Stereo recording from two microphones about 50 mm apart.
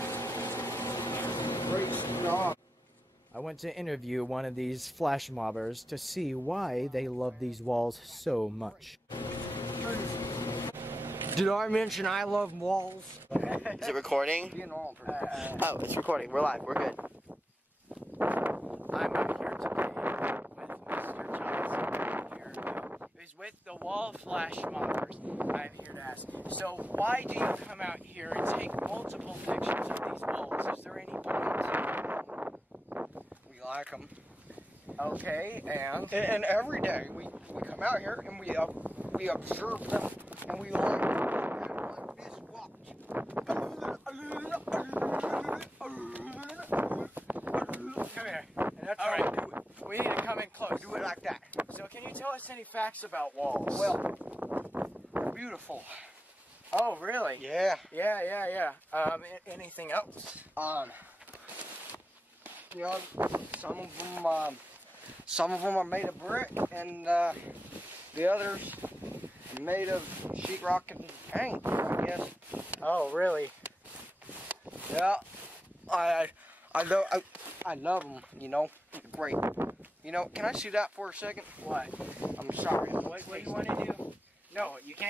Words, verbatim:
Great job. I went to interview one of these flash mobbers to see why they love these walls so much. Did I mention I love walls? Is it recording? Oh, it's recording. We're live. We're good. I'm out here today with Mister Johnson here, who is with the wall flash mobbers. I'm here to ask, so why do you come out here and take multiple pictures of these walls? Is there any point? We like them. Okay, and? And, and every day we, we come out here and we, uh, we observe them and we like them. Like this, watch. Come here. And that's all right. Do it. We need to come in close. Do it like that. So can you tell us any facts about walls? Well, they're beautiful. Oh, really? Yeah. Yeah, yeah, yeah. Um, anything else? Um, you know, some of them, um, some of them are made of brick, and uh, the others are made of sheetrock and paint, I guess. Oh, really? Yeah. I, I, lo I, I love them. You know, great. You know, can I see that for a second? What? I'm sorry. What, what do you want to do? No, you can't.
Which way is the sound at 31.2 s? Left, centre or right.
Right.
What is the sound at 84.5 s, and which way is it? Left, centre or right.
Speech, right.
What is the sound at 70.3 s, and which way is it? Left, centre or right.
Speech, right.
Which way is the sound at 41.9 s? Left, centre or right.
Right.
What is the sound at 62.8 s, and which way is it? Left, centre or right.
Speech, right.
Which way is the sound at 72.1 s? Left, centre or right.
Right.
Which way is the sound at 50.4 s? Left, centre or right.
Right.